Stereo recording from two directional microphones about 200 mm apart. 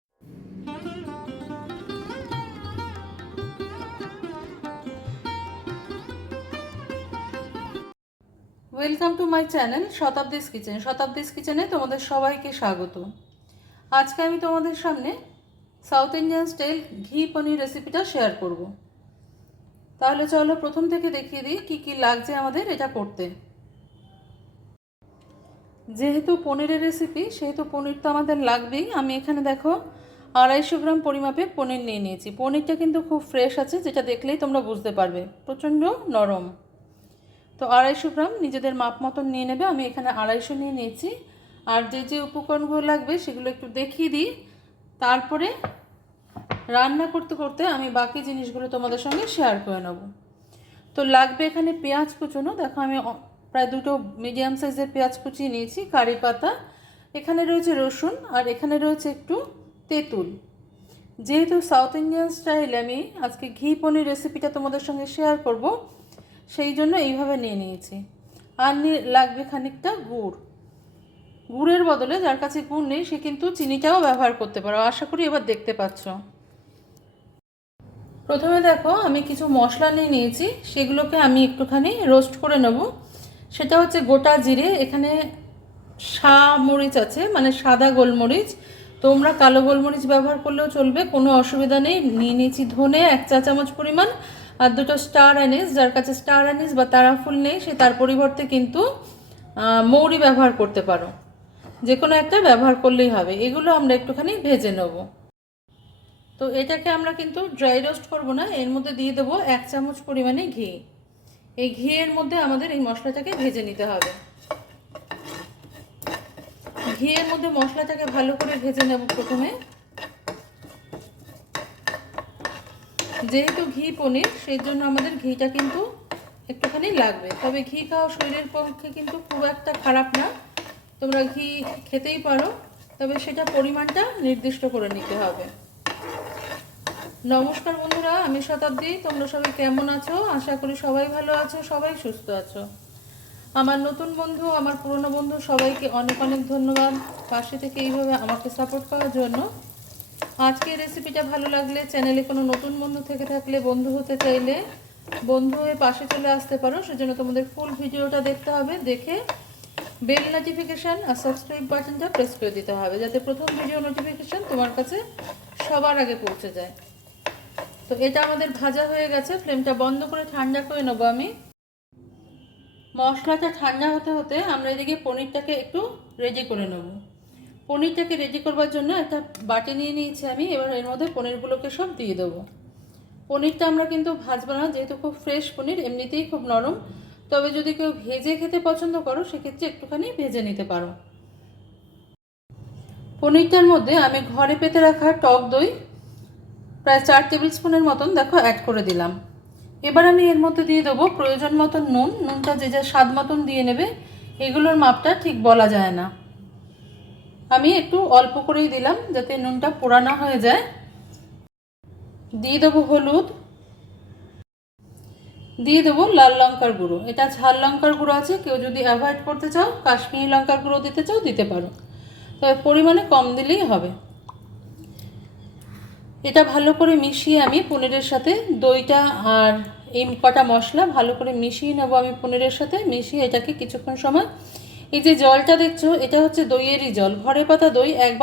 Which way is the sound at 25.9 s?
10° left (ahead or behind).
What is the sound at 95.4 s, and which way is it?
A woman's voice, 25° left (ahead or behind).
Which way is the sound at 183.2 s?
25° left (ahead or behind).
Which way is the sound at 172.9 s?
30° left (ahead or behind).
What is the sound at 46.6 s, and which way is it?
A woman's voice, 5° left (ahead or behind).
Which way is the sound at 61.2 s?
15° left (ahead or behind).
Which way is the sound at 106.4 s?
25° left (ahead or behind).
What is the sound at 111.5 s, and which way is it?
A woman's voice, 40° left (ahead or behind).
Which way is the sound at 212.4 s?
20° left (ahead or behind).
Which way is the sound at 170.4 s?
25° left (ahead or behind).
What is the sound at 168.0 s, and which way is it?
A woman's voice, 40° left (ahead or behind).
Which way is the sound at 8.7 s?
15° left (ahead or behind).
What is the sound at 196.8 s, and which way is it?
A woman's voice, 20° left (ahead or behind).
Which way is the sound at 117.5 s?
45° left (ahead or behind).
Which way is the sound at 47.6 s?
15° left (ahead or behind).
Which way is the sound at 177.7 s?
40° left (ahead or behind).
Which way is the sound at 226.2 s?
25° left (ahead or behind).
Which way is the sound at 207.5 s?
20° left (ahead or behind).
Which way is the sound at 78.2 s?
20° left (ahead or behind).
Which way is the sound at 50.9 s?
5° left (ahead or behind).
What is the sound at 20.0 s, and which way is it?
A woman's voice, 25° left (ahead or behind).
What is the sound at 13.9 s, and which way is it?
A woman's voice, 15° left (ahead or behind).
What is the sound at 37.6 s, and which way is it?
A woman's voice, 5° left (ahead or behind).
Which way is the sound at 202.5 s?
5° right (ahead or behind).